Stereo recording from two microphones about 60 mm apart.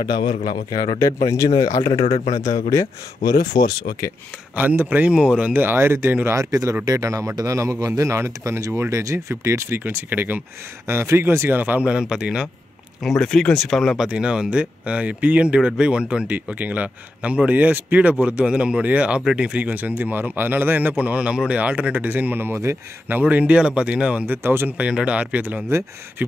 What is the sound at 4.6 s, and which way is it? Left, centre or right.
Speech, right.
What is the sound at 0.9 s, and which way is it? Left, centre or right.
Speech, left.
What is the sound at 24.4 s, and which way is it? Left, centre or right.
Speech, right.